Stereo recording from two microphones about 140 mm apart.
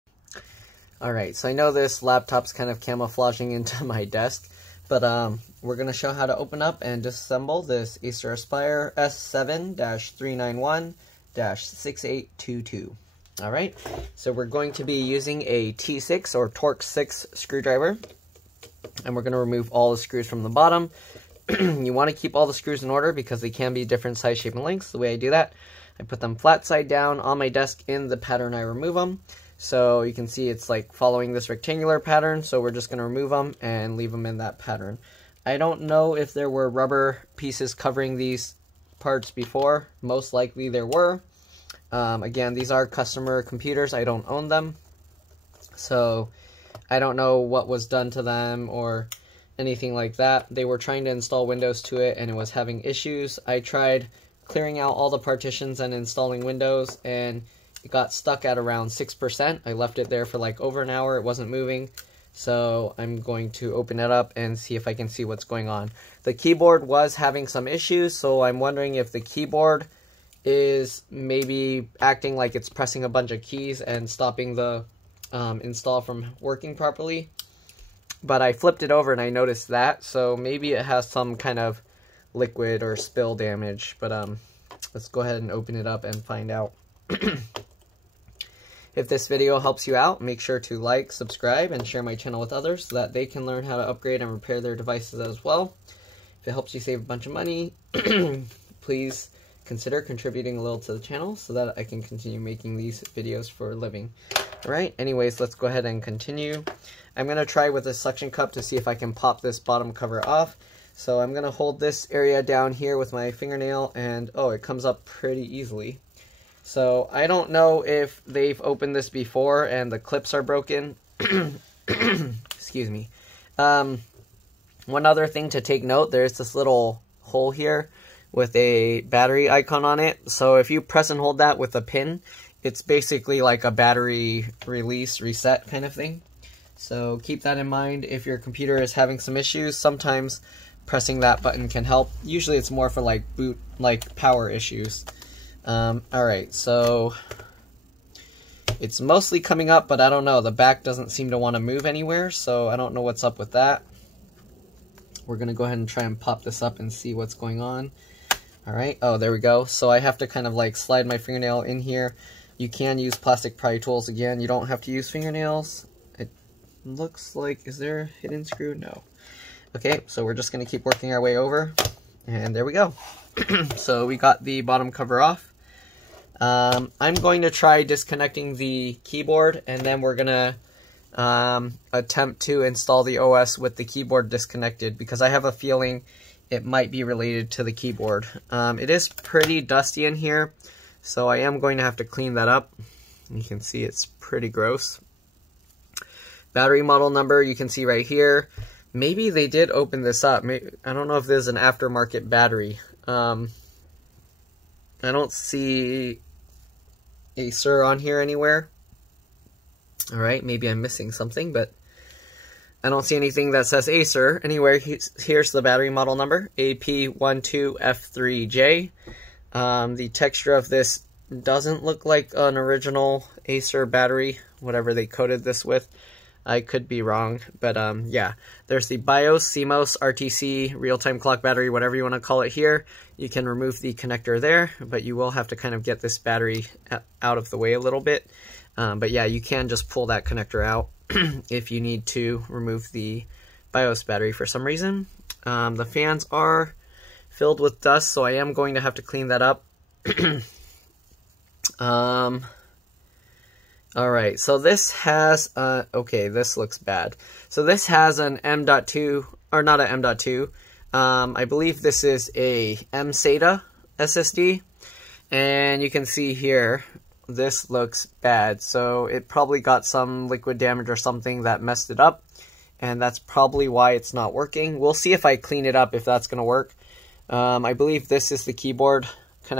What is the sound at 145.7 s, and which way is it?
Speech, 30° left (ahead or behind).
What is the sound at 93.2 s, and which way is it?
Speech, 40° left (ahead or behind).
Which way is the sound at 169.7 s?
20° left (ahead or behind).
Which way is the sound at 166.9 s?
15° left (ahead or behind).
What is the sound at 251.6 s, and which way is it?
Speech, 15° left (ahead or behind).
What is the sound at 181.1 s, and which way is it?
Speech, 20° left (ahead or behind).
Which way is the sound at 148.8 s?
35° left (ahead or behind).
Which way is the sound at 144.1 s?
60° left (ahead or behind).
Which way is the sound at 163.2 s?
35° left (ahead or behind).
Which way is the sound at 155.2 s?
40° left (ahead or behind).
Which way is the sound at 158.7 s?
35° left (ahead or behind).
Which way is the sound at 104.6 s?
20° left (ahead or behind).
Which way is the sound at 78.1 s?
15° left (ahead or behind).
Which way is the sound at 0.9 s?
20° left (ahead or behind).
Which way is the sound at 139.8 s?
25° left (ahead or behind).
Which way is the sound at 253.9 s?
10° left (ahead or behind).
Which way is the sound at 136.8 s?
75° left (ahead or behind).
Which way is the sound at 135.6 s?
55° left (ahead or behind).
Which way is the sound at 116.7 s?
40° left (ahead or behind).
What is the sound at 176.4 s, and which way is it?
Speech, 25° left (ahead or behind).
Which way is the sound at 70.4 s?
30° left (ahead or behind).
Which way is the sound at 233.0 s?
15° left (ahead or behind).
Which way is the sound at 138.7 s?
45° left (ahead or behind).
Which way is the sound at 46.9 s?
20° left (ahead or behind).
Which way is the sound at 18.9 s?
5° left (ahead or behind).